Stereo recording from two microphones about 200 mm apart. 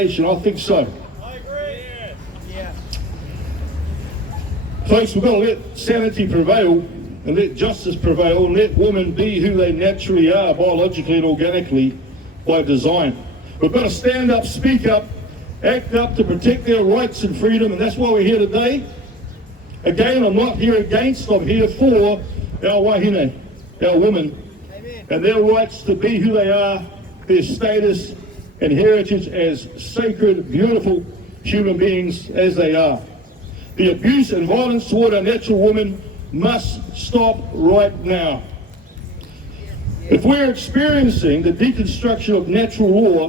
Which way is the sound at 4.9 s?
45° right (ahead or behind).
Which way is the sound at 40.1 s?
45° right (ahead or behind).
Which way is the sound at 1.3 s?
35° right (ahead or behind).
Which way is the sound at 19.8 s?
45° right (ahead or behind).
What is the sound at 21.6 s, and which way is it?
A man's voice, 45° right (ahead or behind).